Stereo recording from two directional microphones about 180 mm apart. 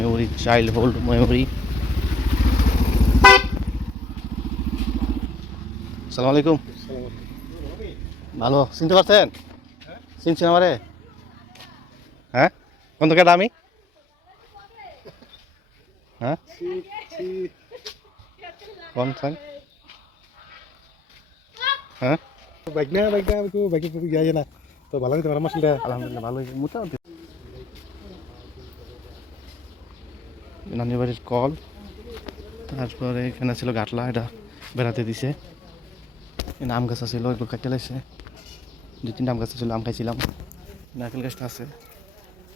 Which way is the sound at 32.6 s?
15° right (ahead or behind).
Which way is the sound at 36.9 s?
40° left (ahead or behind).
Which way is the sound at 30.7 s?
10° right (ahead or behind).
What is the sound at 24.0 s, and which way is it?
Speech, 45° left (ahead or behind).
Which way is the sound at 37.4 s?
10° left (ahead or behind).